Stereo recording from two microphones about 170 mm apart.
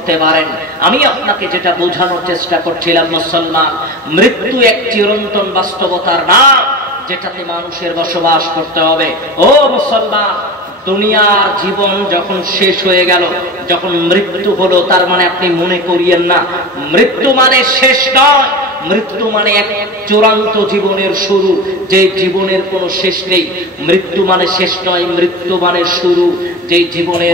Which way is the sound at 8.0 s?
55° right (ahead or behind).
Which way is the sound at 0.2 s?
60° right (ahead or behind).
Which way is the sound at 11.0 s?
60° right (ahead or behind).